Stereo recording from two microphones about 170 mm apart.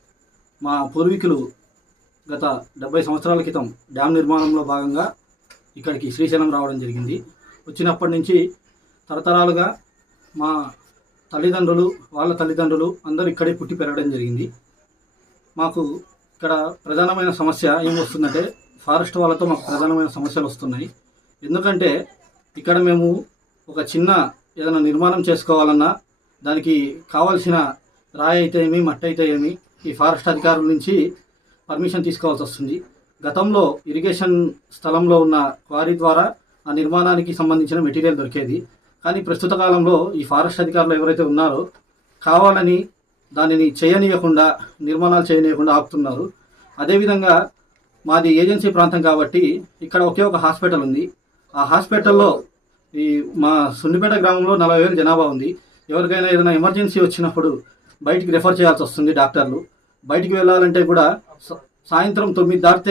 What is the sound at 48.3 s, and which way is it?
Speech, 30° left (ahead or behind).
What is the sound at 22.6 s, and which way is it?
Speech, 30° left (ahead or behind).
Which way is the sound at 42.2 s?
30° left (ahead or behind).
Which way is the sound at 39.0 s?
30° left (ahead or behind).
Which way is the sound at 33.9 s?
35° left (ahead or behind).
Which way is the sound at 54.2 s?
30° left (ahead or behind).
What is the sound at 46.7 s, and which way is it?
Speech, 30° left (ahead or behind).